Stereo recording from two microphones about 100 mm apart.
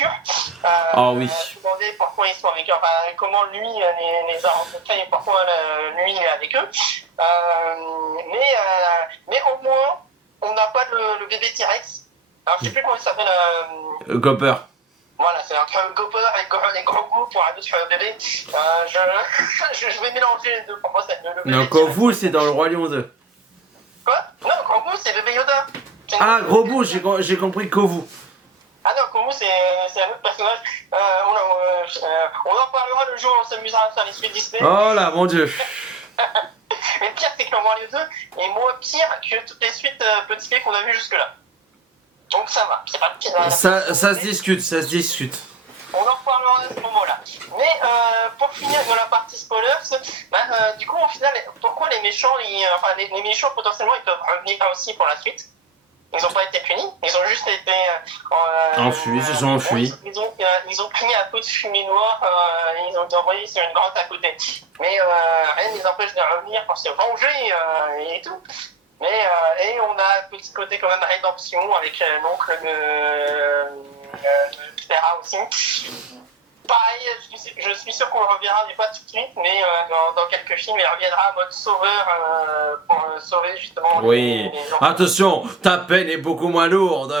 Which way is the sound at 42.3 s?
60° right (ahead or behind).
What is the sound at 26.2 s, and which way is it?
Speech, 15° right (ahead or behind).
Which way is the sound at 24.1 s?
60° right (ahead or behind).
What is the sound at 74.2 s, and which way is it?
Speech, 50° right (ahead or behind).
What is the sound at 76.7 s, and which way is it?
Speech, 60° right (ahead or behind).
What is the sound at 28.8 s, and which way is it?
Speech, 55° right (ahead or behind).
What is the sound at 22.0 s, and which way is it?
Speech, 15° right (ahead or behind).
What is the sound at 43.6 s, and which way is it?
Speech, 15° right (ahead or behind).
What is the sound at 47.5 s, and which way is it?
Speech, 60° right (ahead or behind).